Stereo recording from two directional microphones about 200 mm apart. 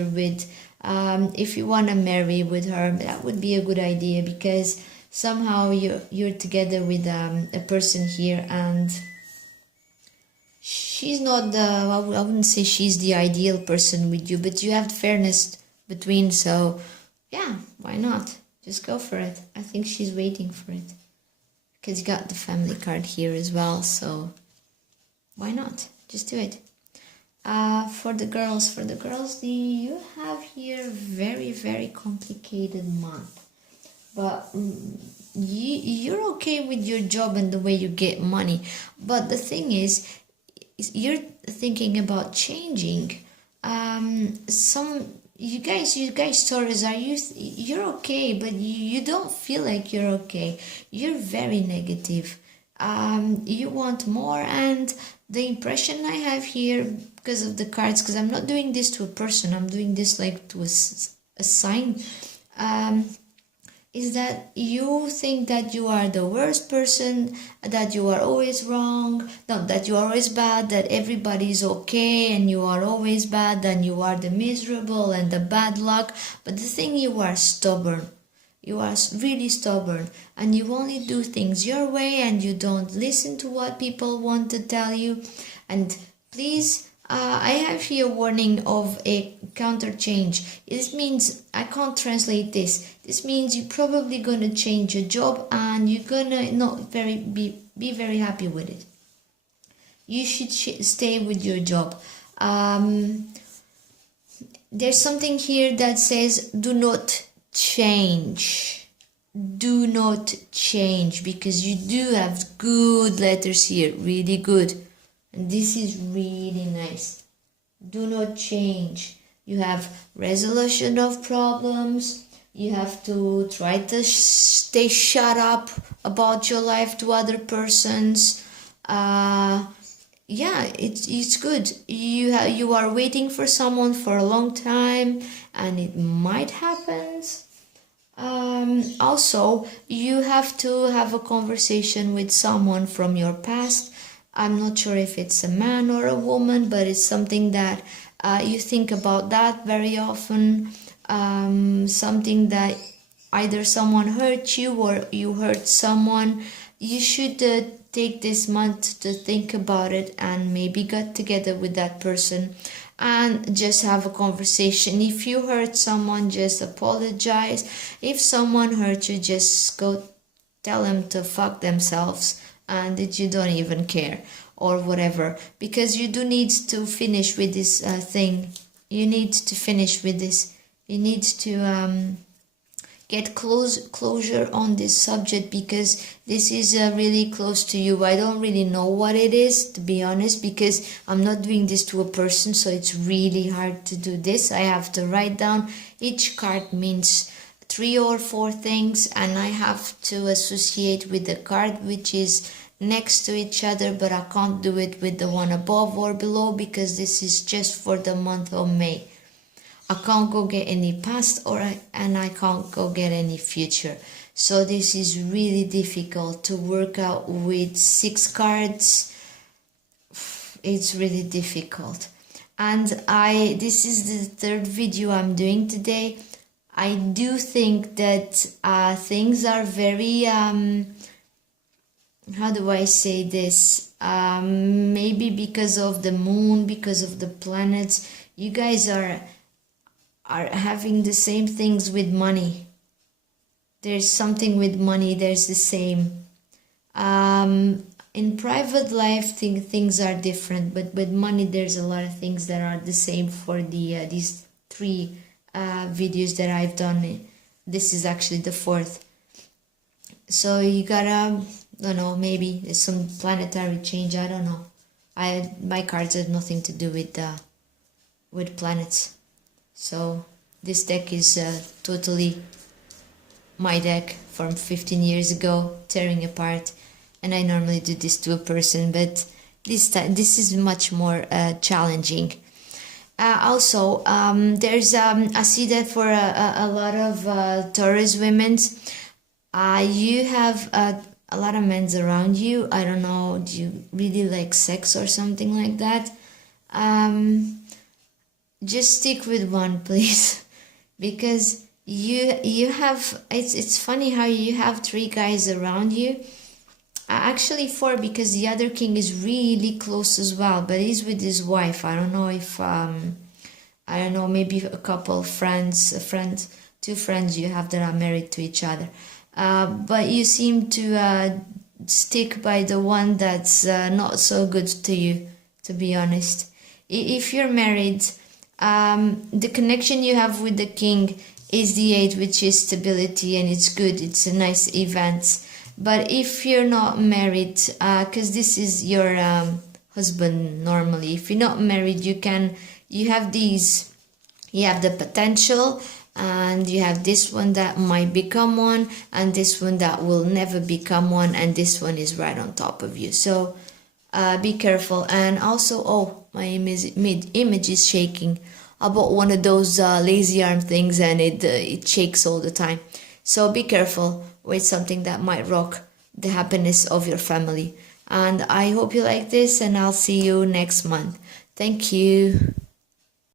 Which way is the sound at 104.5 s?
40° right (ahead or behind).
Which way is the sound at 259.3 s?
40° right (ahead or behind).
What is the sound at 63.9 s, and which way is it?
Speech, 40° right (ahead or behind).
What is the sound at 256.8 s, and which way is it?
A woman's voice, 40° right (ahead or behind).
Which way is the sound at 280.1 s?
40° right (ahead or behind).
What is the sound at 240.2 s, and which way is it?
Speech, 45° right (ahead or behind).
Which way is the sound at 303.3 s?
45° right (ahead or behind).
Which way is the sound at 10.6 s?
40° right (ahead or behind).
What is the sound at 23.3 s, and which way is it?
A woman's voice, 45° right (ahead or behind).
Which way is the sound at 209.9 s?
45° right (ahead or behind).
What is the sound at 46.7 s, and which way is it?
A woman's voice, 40° right (ahead or behind).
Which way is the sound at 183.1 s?
45° right (ahead or behind).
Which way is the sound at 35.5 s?
40° right (ahead or behind).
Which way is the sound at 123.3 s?
40° right (ahead or behind).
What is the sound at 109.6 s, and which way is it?
A woman's voice, 45° right (ahead or behind).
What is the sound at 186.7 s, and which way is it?
Speech, 45° right (ahead or behind).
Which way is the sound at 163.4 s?
45° right (ahead or behind).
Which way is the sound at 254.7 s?
45° right (ahead or behind).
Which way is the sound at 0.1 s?
40° right (ahead or behind).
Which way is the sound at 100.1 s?
40° right (ahead or behind).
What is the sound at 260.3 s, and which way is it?
A woman's voice, 40° right (ahead or behind).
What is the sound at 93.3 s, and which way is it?
A woman's voice, 40° right (ahead or behind).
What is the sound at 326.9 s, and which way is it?
A woman's voice, 40° right (ahead or behind).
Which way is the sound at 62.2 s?
40° right (ahead or behind).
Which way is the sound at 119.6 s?
40° right (ahead or behind).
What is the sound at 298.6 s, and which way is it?
A woman's voice, 45° right (ahead or behind).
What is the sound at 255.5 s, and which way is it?
Speech, 40° right (ahead or behind).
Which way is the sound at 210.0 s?
45° right (ahead or behind).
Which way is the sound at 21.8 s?
40° right (ahead or behind).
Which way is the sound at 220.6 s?
40° right (ahead or behind).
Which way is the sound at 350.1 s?
45° right (ahead or behind).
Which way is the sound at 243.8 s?
40° right (ahead or behind).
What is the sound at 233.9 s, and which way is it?
Speech, 40° right (ahead or behind).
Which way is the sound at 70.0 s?
45° right (ahead or behind).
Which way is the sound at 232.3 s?
40° right (ahead or behind).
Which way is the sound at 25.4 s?
40° right (ahead or behind).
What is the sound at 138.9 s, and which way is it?
Speech, 40° right (ahead or behind).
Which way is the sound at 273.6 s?
45° right (ahead or behind).